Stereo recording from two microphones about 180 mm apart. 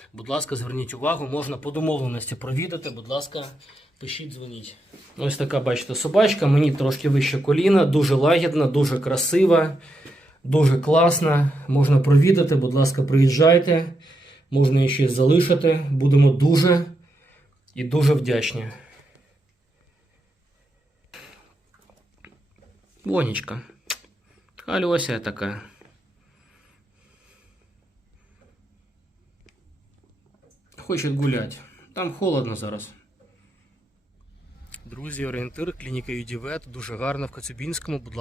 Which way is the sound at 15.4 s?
70° left (ahead or behind).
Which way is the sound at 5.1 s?
5° right (ahead or behind).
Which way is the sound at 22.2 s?
10° right (ahead or behind).